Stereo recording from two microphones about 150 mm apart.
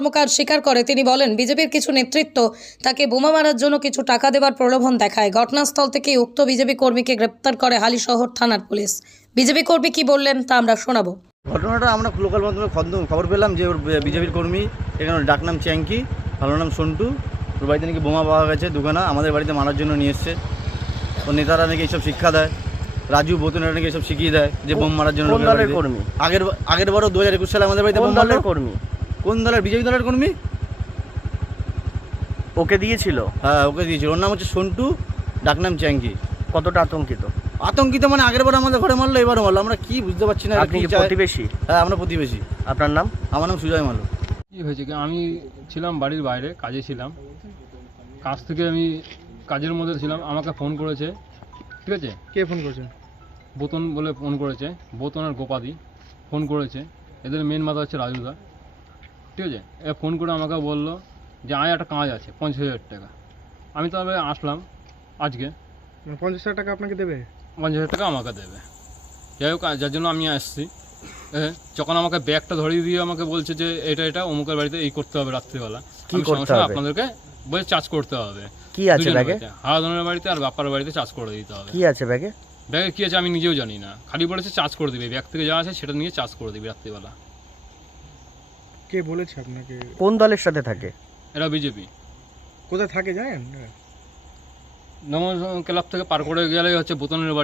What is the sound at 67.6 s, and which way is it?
Speech, 20° right (ahead or behind).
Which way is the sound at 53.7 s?
25° right (ahead or behind).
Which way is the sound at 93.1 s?
90° right.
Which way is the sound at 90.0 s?
15° right (ahead or behind).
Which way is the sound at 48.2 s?
20° right (ahead or behind).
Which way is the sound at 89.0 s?
90° right.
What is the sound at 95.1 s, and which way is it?
Speech, 20° right (ahead or behind).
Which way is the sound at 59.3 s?
20° right (ahead or behind).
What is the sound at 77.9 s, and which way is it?
Speech, 10° right (ahead or behind).